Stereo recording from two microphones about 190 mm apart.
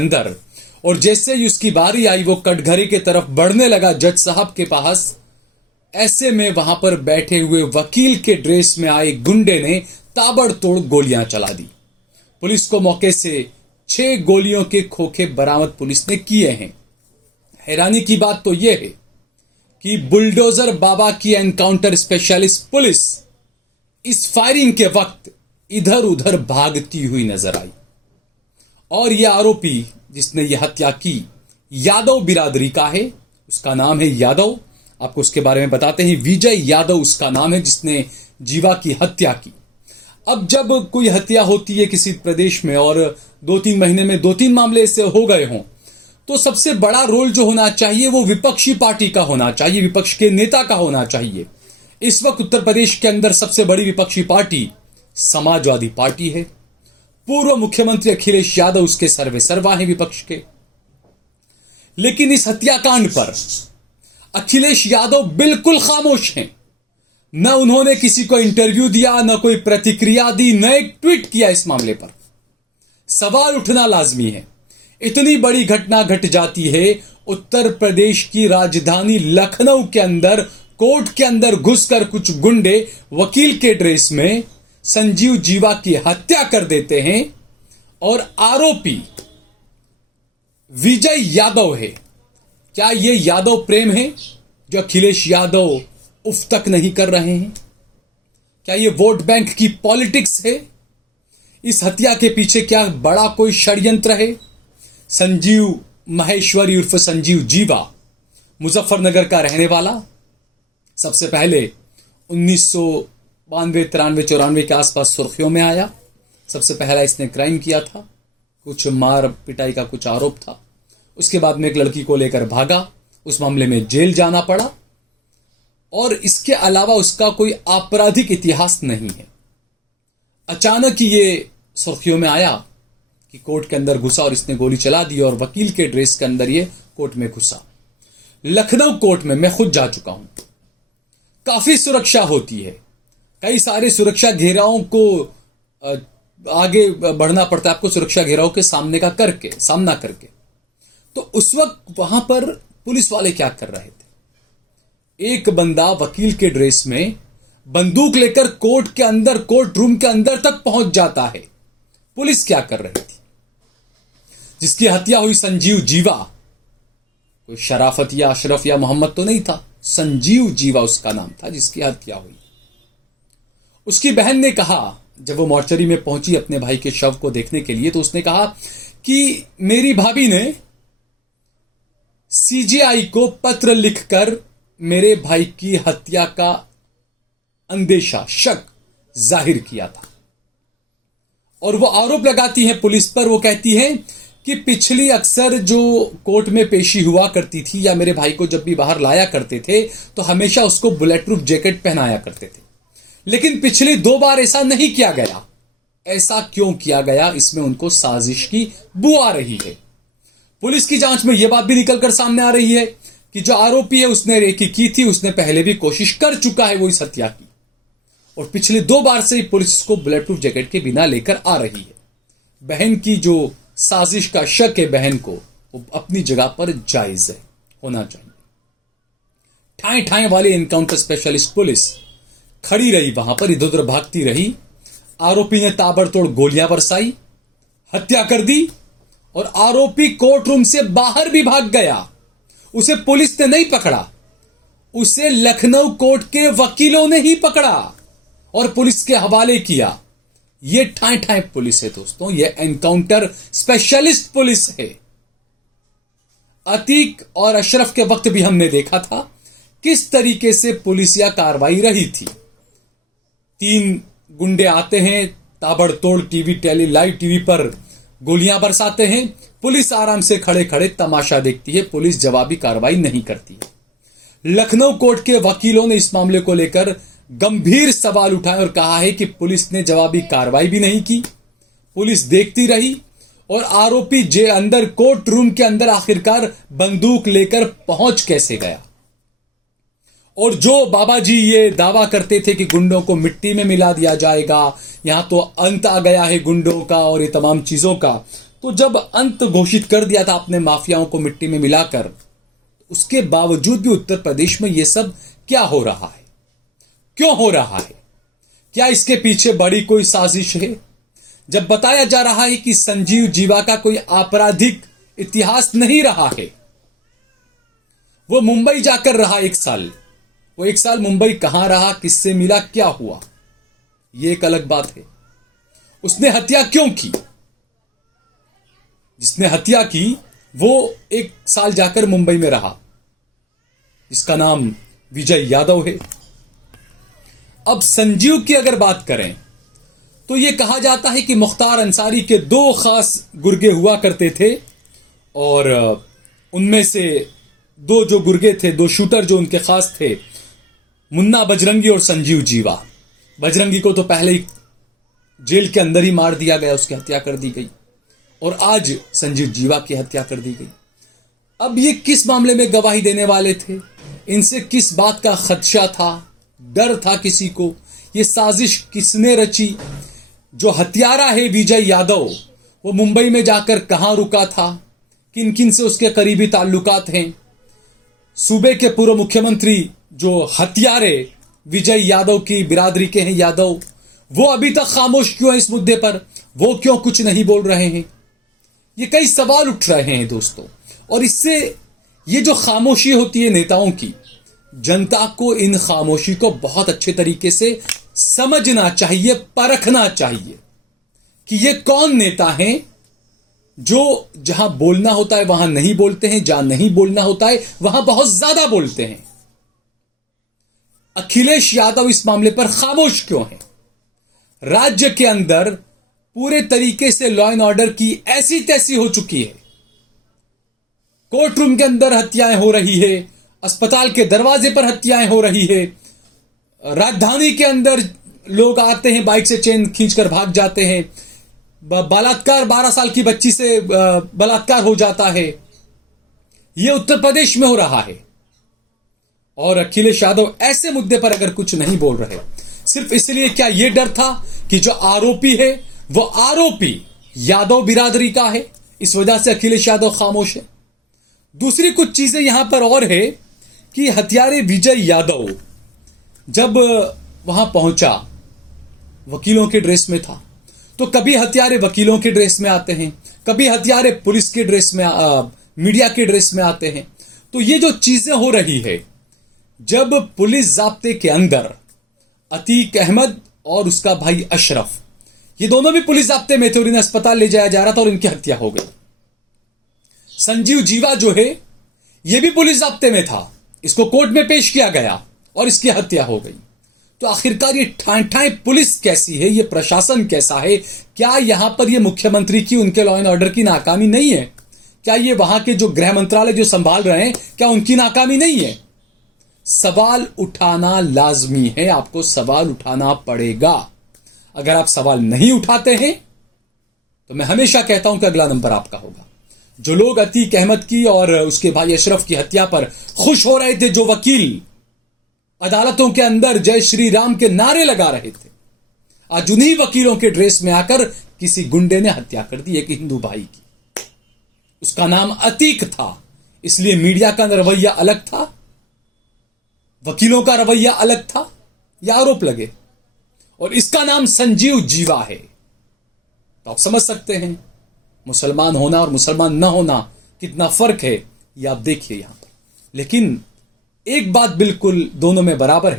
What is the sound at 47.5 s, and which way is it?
Speech, 60° left (ahead or behind).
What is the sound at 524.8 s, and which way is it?
Speech, 55° left (ahead or behind).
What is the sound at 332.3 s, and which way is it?
Speech, 55° left (ahead or behind).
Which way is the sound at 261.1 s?
60° left (ahead or behind).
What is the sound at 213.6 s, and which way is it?
Speech, 60° left (ahead or behind).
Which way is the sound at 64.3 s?
60° left (ahead or behind).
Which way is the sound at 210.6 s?
60° left (ahead or behind).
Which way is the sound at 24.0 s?
60° left (ahead or behind).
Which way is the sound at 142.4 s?
60° left (ahead or behind).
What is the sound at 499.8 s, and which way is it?
Speech, 55° left (ahead or behind).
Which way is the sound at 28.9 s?
60° left (ahead or behind).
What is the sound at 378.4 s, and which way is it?
Speech, 55° left (ahead or behind).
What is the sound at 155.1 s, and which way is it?
Speech, 60° left (ahead or behind).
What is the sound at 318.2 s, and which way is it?
Speech, 60° left (ahead or behind).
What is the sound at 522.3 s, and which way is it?
Speech, 55° left (ahead or behind).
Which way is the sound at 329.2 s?
55° left (ahead or behind).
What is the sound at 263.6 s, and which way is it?
A man's voice, 60° left (ahead or behind).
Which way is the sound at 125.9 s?
60° left (ahead or behind).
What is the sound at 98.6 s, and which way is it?
Speech, 60° left (ahead or behind).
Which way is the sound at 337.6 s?
55° left (ahead or behind).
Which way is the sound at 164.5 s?
60° left (ahead or behind).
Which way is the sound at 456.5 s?
60° left (ahead or behind).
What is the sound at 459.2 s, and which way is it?
A man's voice, 60° left (ahead or behind).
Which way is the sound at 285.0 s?
60° left (ahead or behind).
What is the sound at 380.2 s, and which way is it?
Speech, 60° left (ahead or behind).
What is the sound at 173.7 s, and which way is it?
Speech, 60° left (ahead or behind).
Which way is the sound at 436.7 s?
60° left (ahead or behind).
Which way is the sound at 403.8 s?
60° left (ahead or behind).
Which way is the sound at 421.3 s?
60° left (ahead or behind).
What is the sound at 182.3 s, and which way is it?
Speech, 60° left (ahead or behind).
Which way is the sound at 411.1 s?
60° left (ahead or behind).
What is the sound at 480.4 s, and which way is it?
Speech, 60° left (ahead or behind).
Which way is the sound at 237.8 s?
60° left (ahead or behind).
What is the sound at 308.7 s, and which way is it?
Speech, 55° left (ahead or behind).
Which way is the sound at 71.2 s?
60° left (ahead or behind).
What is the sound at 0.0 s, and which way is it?
Speech, 60° left (ahead or behind).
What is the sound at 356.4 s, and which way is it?
Speech, 60° left (ahead or behind).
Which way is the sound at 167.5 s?
55° left (ahead or behind).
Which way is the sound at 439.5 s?
55° left (ahead or behind).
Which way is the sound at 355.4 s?
60° left (ahead or behind).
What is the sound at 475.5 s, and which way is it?
Speech, 60° left (ahead or behind).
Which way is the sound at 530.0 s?
60° left (ahead or behind).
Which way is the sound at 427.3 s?
60° left (ahead or behind).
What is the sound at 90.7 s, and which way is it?
Speech, 60° left (ahead or behind).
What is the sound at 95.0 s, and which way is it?
Speech, 60° left (ahead or behind).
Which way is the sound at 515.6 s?
55° left (ahead or behind).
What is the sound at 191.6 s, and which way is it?
Speech, 60° left (ahead or behind).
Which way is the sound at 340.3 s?
60° left (ahead or behind).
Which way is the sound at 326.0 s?
60° left (ahead or behind).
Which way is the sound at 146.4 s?
60° left (ahead or behind).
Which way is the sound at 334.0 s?
60° left (ahead or behind).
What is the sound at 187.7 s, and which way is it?
Speech, 60° left (ahead or behind).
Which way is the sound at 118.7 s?
60° left (ahead or behind).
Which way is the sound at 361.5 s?
60° left (ahead or behind).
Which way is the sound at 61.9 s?
60° left (ahead or behind).